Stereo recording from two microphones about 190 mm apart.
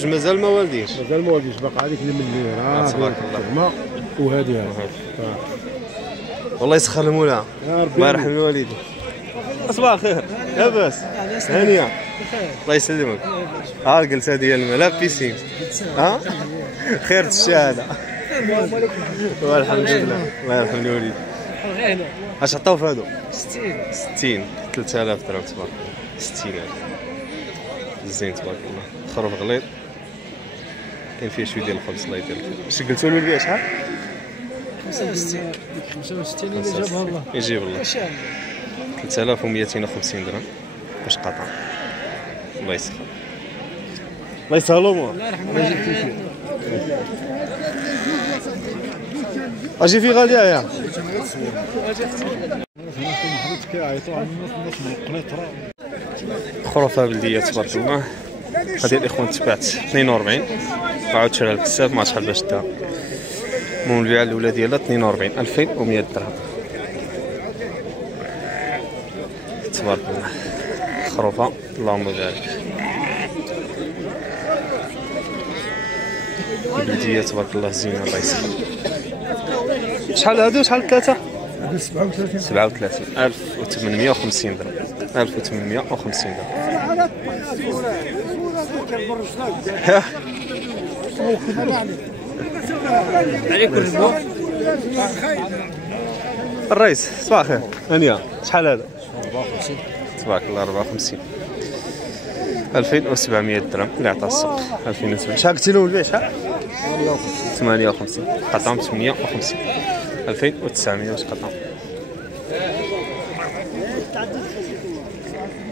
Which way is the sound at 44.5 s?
25° left (ahead or behind).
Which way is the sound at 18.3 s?
55° left (ahead or behind).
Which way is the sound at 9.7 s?
30° left (ahead or behind).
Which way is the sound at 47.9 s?
35° left (ahead or behind).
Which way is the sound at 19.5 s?
25° left (ahead or behind).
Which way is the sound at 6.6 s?
Centre (ahead or behind).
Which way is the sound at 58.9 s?
5° left (ahead or behind).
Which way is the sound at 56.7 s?
5° left (ahead or behind).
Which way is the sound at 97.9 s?
20° left (ahead or behind).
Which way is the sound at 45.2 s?
55° left (ahead or behind).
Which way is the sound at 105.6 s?
20° left (ahead or behind).